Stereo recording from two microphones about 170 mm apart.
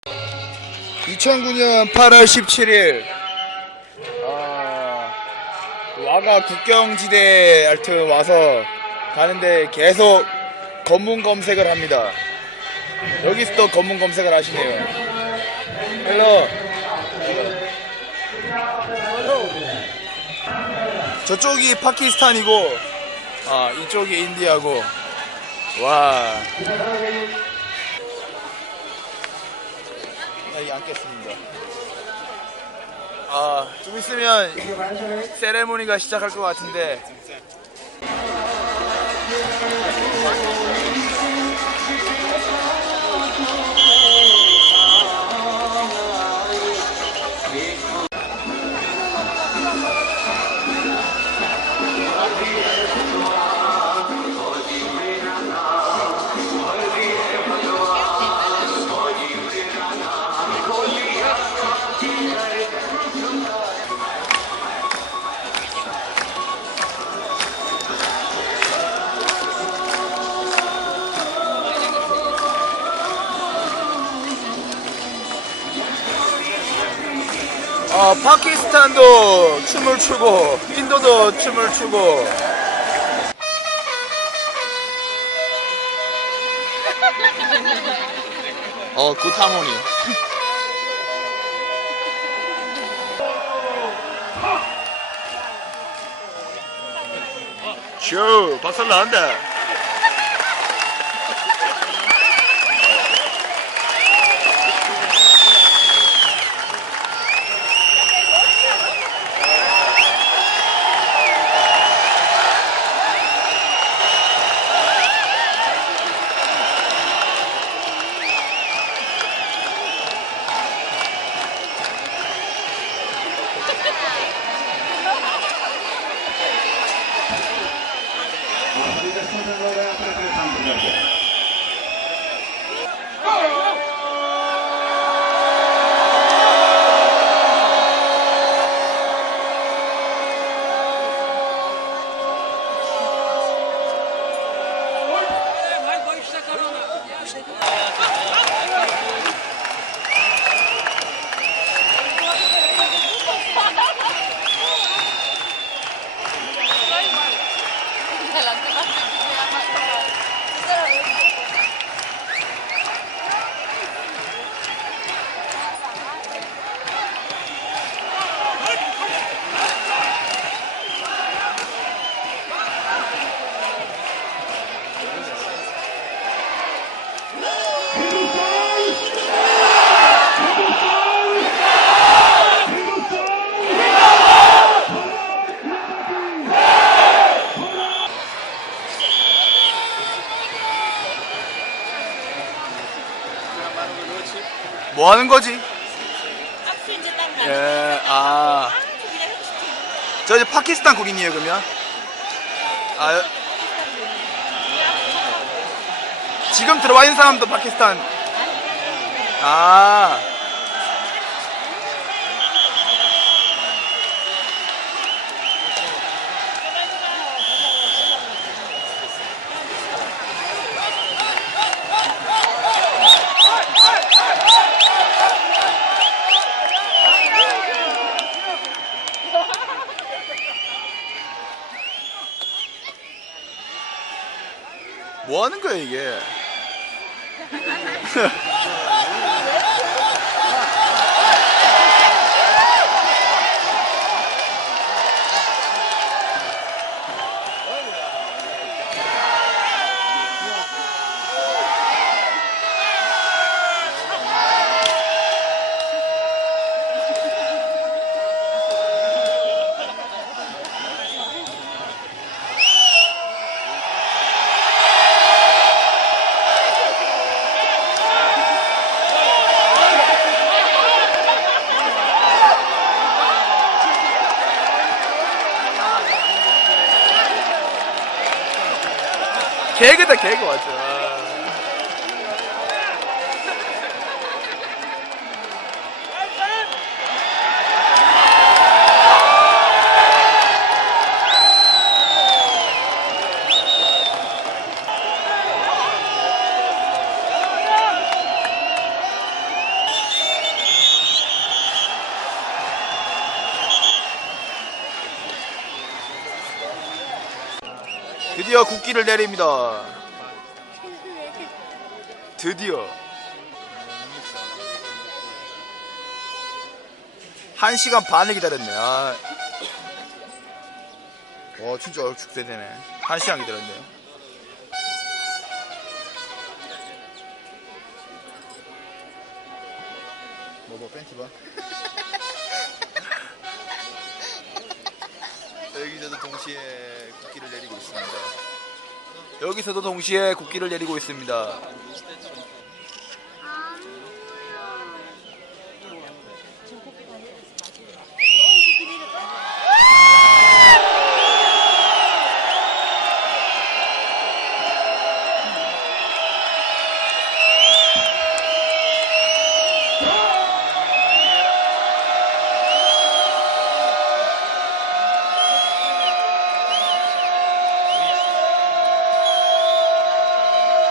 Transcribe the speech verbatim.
이천구년 팔월 십칠일 아, 와가 국경지대에 하여튼 와서 가는데 계속 검문 검색을 합니다. 여기서 또 검문 검색을 하시네요. 헬로 저쪽이 파키스탄이고 아 이쪽이 인디아고. 와 여기 앉겠습니다. 아 좀 있으면 세레모니가 시작할 것 같은데 어, 파키스탄도 춤을 추고 인도도 춤을 추고 어, 굿 하모니. 쇼 박살 나는데. 뭐 하는 거지? 악수 이제 딱 나는 예, 아. 저 이제 파키스탄 군인이에요, 그러면? 아, 지금 들어와 있는 사람도 파키스탄. 아. 뭐 하는 거야, 이게? 개그다, 개그 맞죠. 드디어 국기를 내립니다. 드디어 한 시간 반을 기다렸네. 아. 와, 진짜 축제되네. 한 시간 기다렸네. 뭐, 뭐, 팬티 봐. 여기서도 동시에 국기를 내리고 있습니다. 여기서도 동시에 국기를 내리고 있습니다.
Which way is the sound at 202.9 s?
Centre (ahead or behind).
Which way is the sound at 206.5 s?
5° left (ahead or behind).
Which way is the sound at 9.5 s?
45° left (ahead or behind).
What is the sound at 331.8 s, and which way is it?
Music, 15° left (ahead or behind).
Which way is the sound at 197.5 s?
5° left (ahead or behind).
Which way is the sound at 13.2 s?
45° left (ahead or behind).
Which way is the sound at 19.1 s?
15° right (ahead or behind).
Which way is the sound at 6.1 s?
60° left (ahead or behind).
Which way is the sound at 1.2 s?
45° left (ahead or behind).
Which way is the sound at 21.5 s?
25° left (ahead or behind).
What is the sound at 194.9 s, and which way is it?
A man's voice, 5° left (ahead or behind).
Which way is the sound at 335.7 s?
5° right (ahead or behind).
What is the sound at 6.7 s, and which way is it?
Speech, 40° left (ahead or behind).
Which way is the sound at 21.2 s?
50° left (ahead or behind).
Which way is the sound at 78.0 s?
10° right (ahead or behind).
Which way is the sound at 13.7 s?
55° left (ahead or behind).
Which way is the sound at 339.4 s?
5° left (ahead or behind).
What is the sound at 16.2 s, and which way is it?
Speech, 40° left (ahead or behind).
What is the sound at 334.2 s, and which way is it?
Chicken, 20° left (ahead or behind).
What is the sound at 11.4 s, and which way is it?
Speech, 55° left (ahead or behind).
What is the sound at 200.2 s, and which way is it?
A man's voice, centre (ahead or behind).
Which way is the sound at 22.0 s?
45° left (ahead or behind).